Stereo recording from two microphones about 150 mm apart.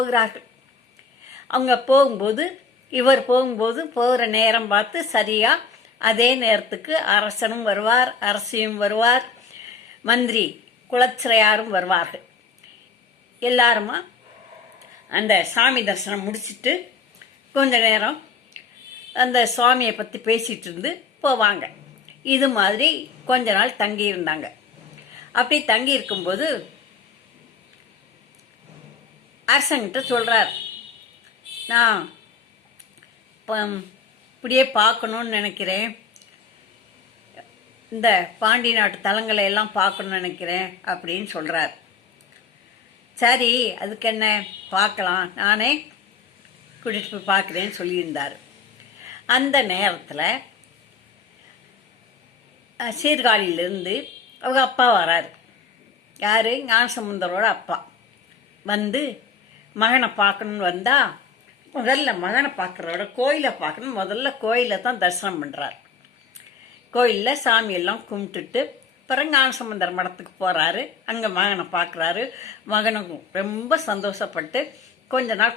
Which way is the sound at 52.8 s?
20° right (ahead or behind).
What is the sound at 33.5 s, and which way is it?
A woman's voice, 20° right (ahead or behind).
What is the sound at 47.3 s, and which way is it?
Speech, 20° right (ahead or behind).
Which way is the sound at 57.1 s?
20° right (ahead or behind).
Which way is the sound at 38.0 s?
20° right (ahead or behind).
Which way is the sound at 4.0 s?
20° right (ahead or behind).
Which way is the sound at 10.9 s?
20° right (ahead or behind).